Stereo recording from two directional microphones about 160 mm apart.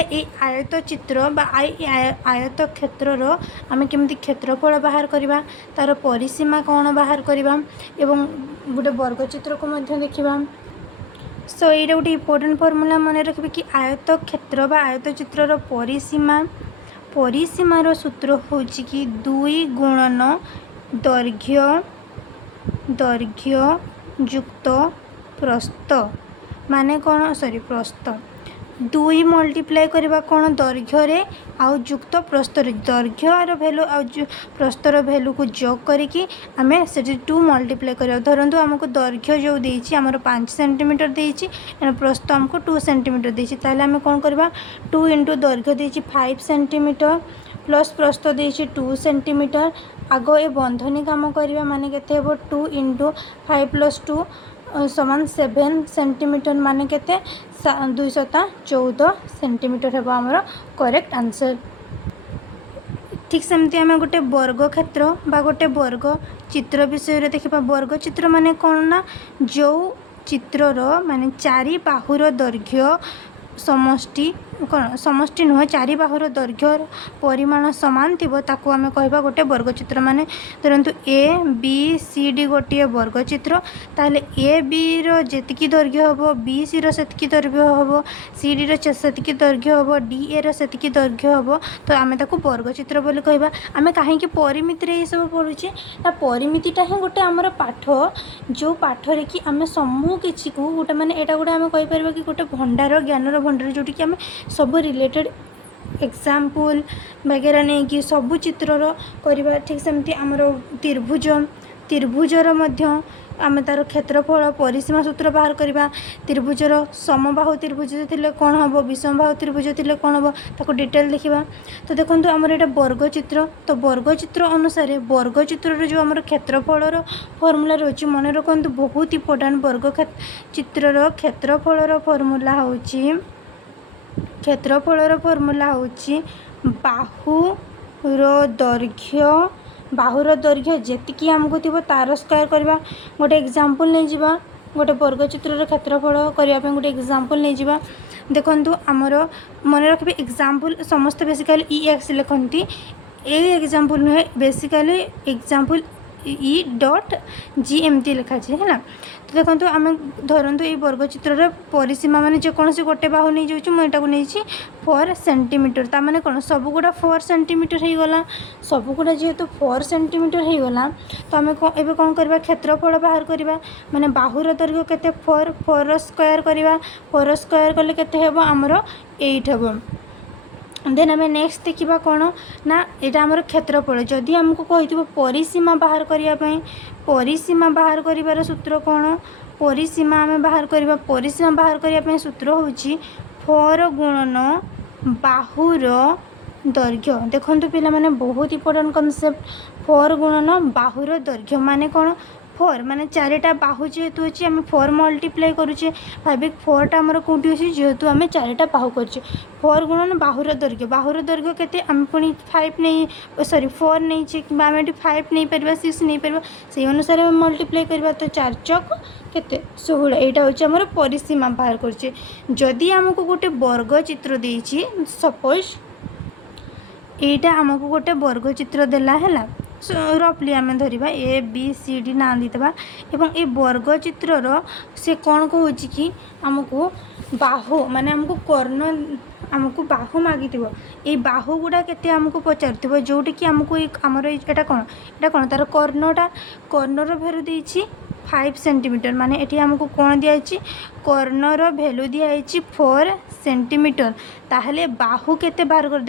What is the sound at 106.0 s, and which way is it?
A woman's voice, 45° left (ahead or behind).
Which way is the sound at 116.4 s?
50° left (ahead or behind).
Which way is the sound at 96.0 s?
25° left (ahead or behind).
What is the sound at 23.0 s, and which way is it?
A woman's voice, 50° left (ahead or behind).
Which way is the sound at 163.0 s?
60° left (ahead or behind).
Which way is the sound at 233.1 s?
55° left (ahead or behind).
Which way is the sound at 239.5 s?
55° left (ahead or behind).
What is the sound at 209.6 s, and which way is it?
A woman's voice, 35° left (ahead or behind).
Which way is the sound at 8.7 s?
25° left (ahead or behind).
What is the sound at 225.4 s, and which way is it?
A woman's voice, 30° left (ahead or behind).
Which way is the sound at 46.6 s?
35° left (ahead or behind).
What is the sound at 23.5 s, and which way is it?
A woman's voice, 50° left (ahead or behind).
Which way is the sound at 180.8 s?
40° left (ahead or behind).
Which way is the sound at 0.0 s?
50° left (ahead or behind).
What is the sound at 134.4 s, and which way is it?
A woman's voice, 55° left (ahead or behind).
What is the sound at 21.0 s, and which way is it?
A woman's voice, 50° left (ahead or behind).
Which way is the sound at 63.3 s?
50° left (ahead or behind).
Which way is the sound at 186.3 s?
45° left (ahead or behind).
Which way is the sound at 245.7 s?
35° left (ahead or behind).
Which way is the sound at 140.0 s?
30° left (ahead or behind).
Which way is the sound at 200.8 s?
50° left (ahead or behind).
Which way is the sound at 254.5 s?
50° left (ahead or behind).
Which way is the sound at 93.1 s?
60° left (ahead or behind).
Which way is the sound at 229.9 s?
60° left (ahead or behind).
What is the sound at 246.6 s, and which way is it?
A woman's voice, 65° left (ahead or behind).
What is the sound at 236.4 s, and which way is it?
A woman's voice, 35° left (ahead or behind).